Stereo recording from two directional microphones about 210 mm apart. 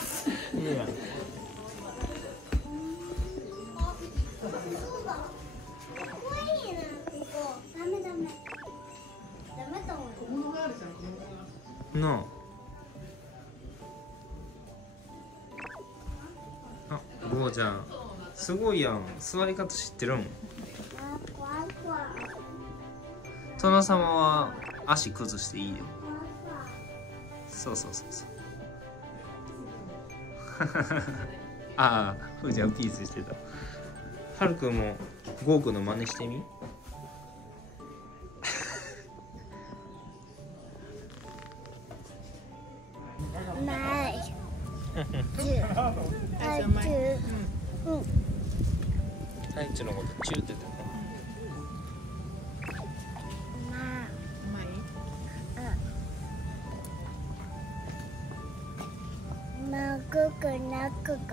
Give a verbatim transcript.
Iya. No.あ、ゴーちゃん、すごいやん。座り方知ってるん？殿様は足崩していいよ。そうそうそうそう。ああ、ふーちゃんピースしてた。はるくんもゴーくんの真似してみ。タイチのことチューって言ってた。まあ、くくなくく。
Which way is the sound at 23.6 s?
10° left (ahead or behind).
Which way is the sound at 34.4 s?
10° left (ahead or behind).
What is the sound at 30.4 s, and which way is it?
Speech, 5° left (ahead or behind).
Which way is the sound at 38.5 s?
5° left (ahead or behind).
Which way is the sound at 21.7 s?
Centre (ahead or behind).